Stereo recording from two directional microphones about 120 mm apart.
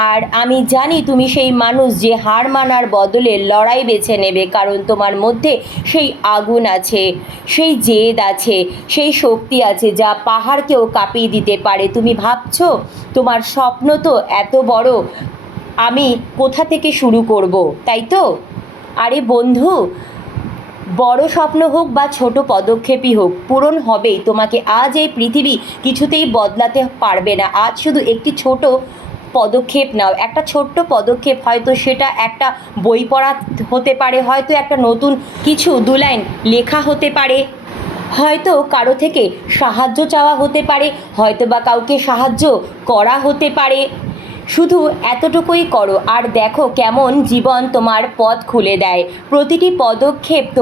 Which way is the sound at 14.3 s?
50° left (ahead or behind).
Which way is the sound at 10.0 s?
35° left (ahead or behind).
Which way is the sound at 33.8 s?
45° left (ahead or behind).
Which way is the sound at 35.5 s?
45° left (ahead or behind).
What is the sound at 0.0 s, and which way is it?
A woman's voice, 45° left (ahead or behind).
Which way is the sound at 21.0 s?
35° left (ahead or behind).